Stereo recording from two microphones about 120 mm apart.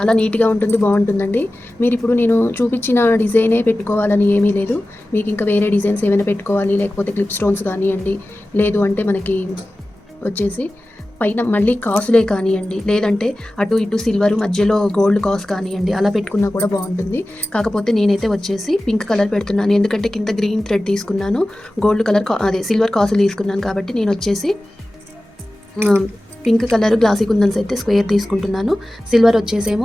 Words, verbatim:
అలా నీట్గా ఉంటుంది, బాగుంటుందండి. మీరు ఇప్పుడు నేను చూపించిన డిజైనే పెట్టుకోవాలని ఏమీ లేదు. మీకు ఇంకా వేరే డిజైన్స్ ఏమైనా పెట్టుకోవాలి, లేకపోతే క్లిప్ స్టోన్స్ కానివ్వండి, లేదు అంటే మనకి వచ్చేసి పైన మళ్ళీ కాసులే కానివ్వండి, లేదంటే అటు ఇటు సిల్వర్ మధ్యలో గోల్డ్ కాసు కానివ్వండి, అలా పెట్టుకున్నా కూడా బాగుంటుంది. కాకపోతే నేనైతే వచ్చేసి పింక్ కలర్ పెడుతున్నాను, ఎందుకంటే కింద గ్రీన్ థ్రెడ్ తీసుకున్నాను, గోల్డ్ కలర్ అదే సిల్వర్ కాసులు తీసుకున్నాను. కాబట్టి నేను వచ్చేసి పింక్ కలర్ గ్లాసీ కుందన్స్ అయితే స్క్వేర్ తీసుకుంటున్నాను. సిల్వర్ వచ్చేసేమో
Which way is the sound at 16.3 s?
25° left (ahead or behind).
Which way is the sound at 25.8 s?
5° left (ahead or behind).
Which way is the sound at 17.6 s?
5° left (ahead or behind).